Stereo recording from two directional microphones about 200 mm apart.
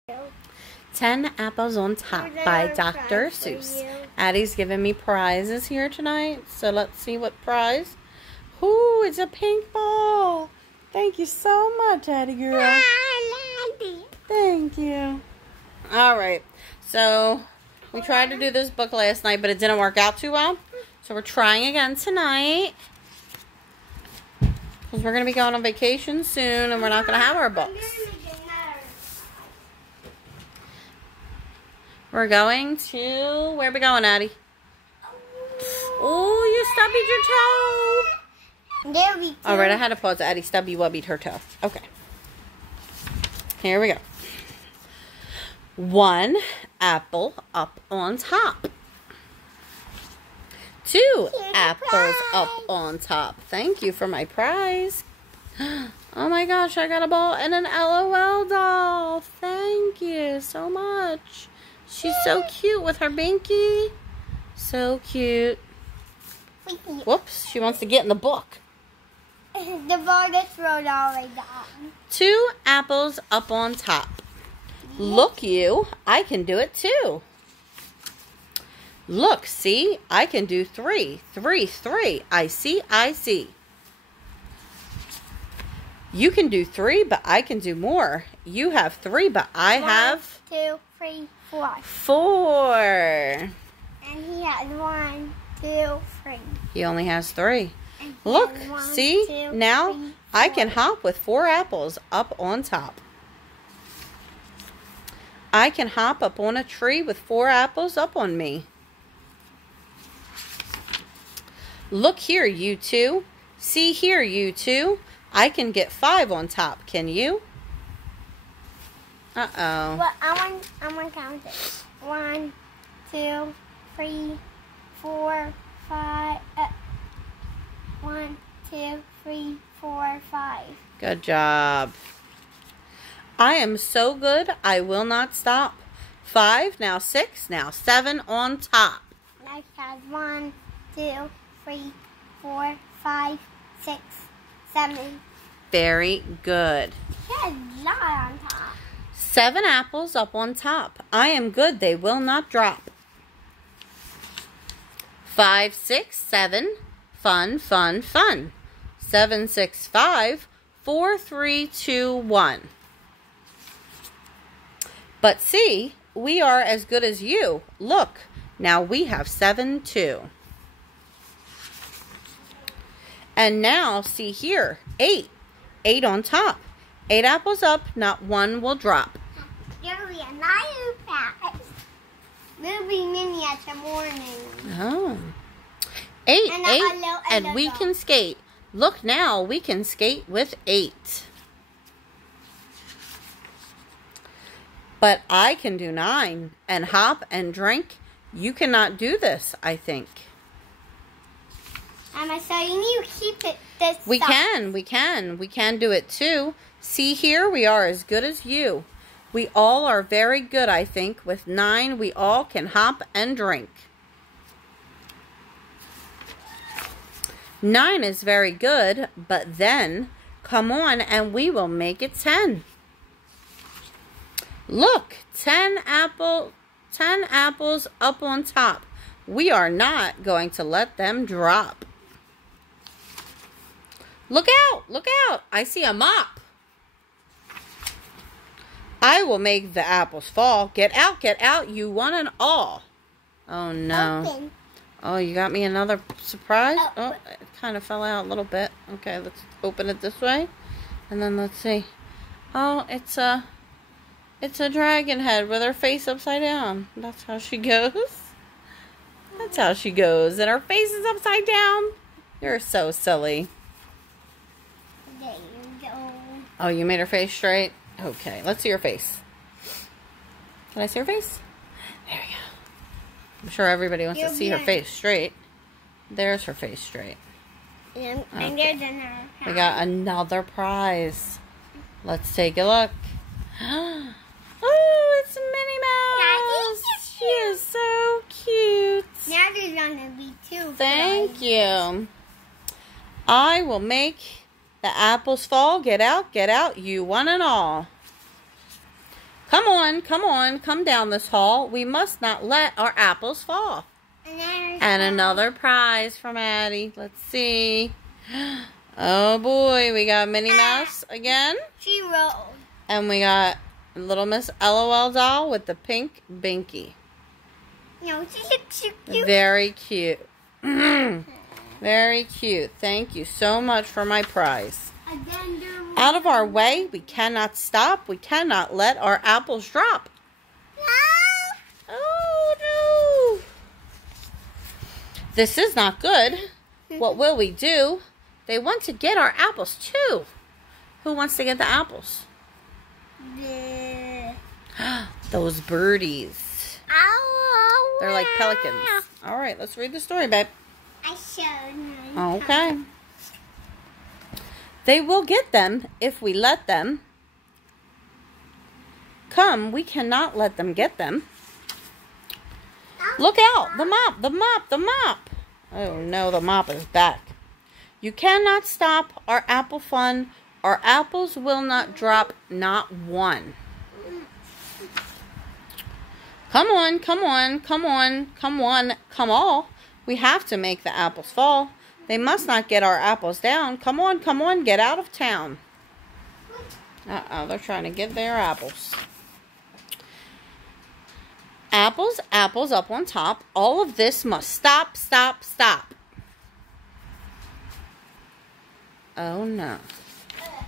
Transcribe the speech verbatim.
Ten Apples on Top by Doctor Seuss. Addie's giving me prizes here tonight, so let's see what prize. Ooh, it's a pink ball. Thank you so much, Addie girl. Thank you. All right, so we tried to do this book last night, but it didn't work out too well. So we're trying again tonight, because we're going to be going on vacation soon, and we're not going to have our books. We're going to, where are we going, Addie? Oh, you stubbied your toe. There we go. All right, I had to pause. Addie stubby wubbied her toe. Okay. Here we go. One apple up on top. Two apples up on top. Thank you for my prize. Oh my gosh, I got a ball and an LOL doll. Thank you so much. She's so cute with her binky. So cute. Whoops, she wants to get in the book. The ball gets rolled all the way down. Two apples up on top. Look you, I can do it too. Look, see, I can do three. Three, three. I see, I see. You can do three, but I can do more. You have three, but I one, have... two, three, four. Four. And he has one, two, three. He only has three. Look, one, see, two, now three, I can hop with four apples up on top. I can hop up on a tree with four apples up on me. Look here, you two. See here, you two. I can get five on top. Can you? Uh-oh. Well, I want, I want to count it. One, two, three, four, five. Uh, one, two, three, four, five. Good job. I am so good, I will not stop. Five, now six, now seven on top. Next has one, two, three, four, five, six, seven. Very good. Good job on top. Seven apples up on top. I am good, they will not drop. Five, six, seven. Fun, fun, fun. Seven, six, five. Four, three, two, one. But see, we are as good as you. Look, now we have seven, too. And now, see here, eight. Eight on top. Eight apples up, not one will drop. There'll be another pack. There'll be mini at the morning. Oh. Eight, and eight, a little, and little. We can skate. Look now, we can skate with eight. But I can do nine, and hop and drink. You cannot do this, I think. Emma, so you need to keep it this We size. can, we can. We can do it too. See here, we are as good as you. We all are very good, I think. With nine, we all can hop and drink. Nine is very good, but then come on and we will make it ten. Look, ten apple, ten apples up on top. We are not going to let them drop. Look out, look out. I see a mop. I will make the apples fall. Get out, get out. You want an all. Oh, no. Open. Oh, you got me another surprise? Oh, it kind of fell out a little bit. Okay, let's open it this way. And then let's see. Oh, it's a, it's a dragon head with her face upside down. That's how she goes. That's how she goes. And her face is upside down. You're so silly. There you go. Oh, you made her face straight? Okay, let's see your face. Can I see your face? There you go. I'm sure everybody wants You're to see her face straight. There's her face straight. And, okay. and there's another prize. We got another prize. Let's take a look. Oh, it's Minnie Mouse. She is so cute. Now there's gonna be two. Thank prizes. you. I will make the apples fall. Get out, get out. You one and all. Come on, come on, come down this hall. We must not let our apples fall. And, and another prize from Addie. Let's see. Oh boy, we got Minnie Mouse again. She rolled. And we got Little Miss LOL doll with the pink binky. No, she's so cute. Very cute. Very cute. Thank you so much for my prize. Out of our way. We cannot stop. We cannot let our apples drop. No. Oh, no. This is not good. What will we do? They want to get our apples, too. Who wants to get the apples? Yeah. Those birdies. Ow, They're like pelicans. All right, let's read the story, babe. I showed my Okay. They will get them if we let them. Come, we cannot let them get them. Look out, the mop, the mop, the mop. Oh no, the mop is back. You cannot stop our apple fun. Our apples will not drop, not one. Come on, come on, come on, come on, come all. We have to make the apples fall. They must not get our apples down. Come on, come on, get out of town. Uh-oh, they're trying to get their apples. Apples, apples up on top. All of this must stop, stop, stop. Oh, no.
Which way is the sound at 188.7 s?
Centre (ahead or behind).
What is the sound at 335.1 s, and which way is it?
Speech, centre (ahead or behind).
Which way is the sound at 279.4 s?
5° left (ahead or behind).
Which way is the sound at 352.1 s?
5° left (ahead or behind).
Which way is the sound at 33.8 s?
Centre (ahead or behind).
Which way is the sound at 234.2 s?
5° left (ahead or behind).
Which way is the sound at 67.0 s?
5° left (ahead or behind).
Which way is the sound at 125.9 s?
20° right (ahead or behind).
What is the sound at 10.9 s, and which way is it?
A woman's voice, 35° right (ahead or behind).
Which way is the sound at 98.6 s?
20° right (ahead or behind).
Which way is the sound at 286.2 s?
40° left (ahead or behind).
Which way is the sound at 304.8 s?
Centre (ahead or behind).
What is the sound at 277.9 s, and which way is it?
A woman's voice, 30° left (ahead or behind).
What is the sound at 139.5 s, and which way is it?
A child's voice, 15° right (ahead or behind).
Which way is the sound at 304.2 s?
35° left (ahead or behind).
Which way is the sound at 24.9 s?
5° left (ahead or behind).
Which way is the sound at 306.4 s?
5° left (ahead or behind).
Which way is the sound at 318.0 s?
35° left (ahead or behind).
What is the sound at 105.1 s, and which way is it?
A woman's voice, centre (ahead or behind).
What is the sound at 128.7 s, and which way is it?
Child singing, 20° right (ahead or behind).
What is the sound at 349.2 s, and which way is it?
Speech, 15° left (ahead or behind).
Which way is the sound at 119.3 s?
Centre (ahead or behind).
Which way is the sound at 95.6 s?
15° right (ahead or behind).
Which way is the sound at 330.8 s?
50° left (ahead or behind).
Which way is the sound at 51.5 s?
5° left (ahead or behind).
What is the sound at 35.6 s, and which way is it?
Speech, 10° left (ahead or behind).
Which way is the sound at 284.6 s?
5° left (ahead or behind).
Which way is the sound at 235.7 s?
15° left (ahead or behind).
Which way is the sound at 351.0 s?
40° left (ahead or behind).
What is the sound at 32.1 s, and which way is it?
A woman's voice, centre (ahead or behind).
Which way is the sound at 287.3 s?
5° left (ahead or behind).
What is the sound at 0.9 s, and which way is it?
A woman's voice, centre (ahead or behind).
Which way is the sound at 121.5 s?
Centre (ahead or behind).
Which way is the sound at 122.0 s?
15° right (ahead or behind).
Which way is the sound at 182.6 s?
10° right (ahead or behind).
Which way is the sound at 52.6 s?
10° left (ahead or behind).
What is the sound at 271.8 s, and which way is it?
Whispering, 10° left (ahead or behind).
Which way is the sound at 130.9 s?
Centre (ahead or behind).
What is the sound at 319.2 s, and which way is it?
Speech, 5° left (ahead or behind).